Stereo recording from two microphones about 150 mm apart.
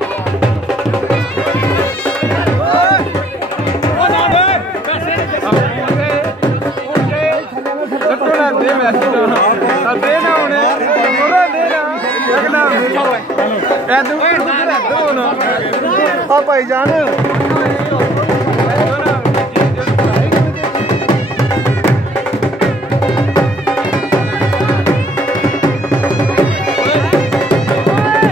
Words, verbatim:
भाई जान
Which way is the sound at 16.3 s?
15° right (ahead or behind).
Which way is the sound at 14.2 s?
50° left (ahead or behind).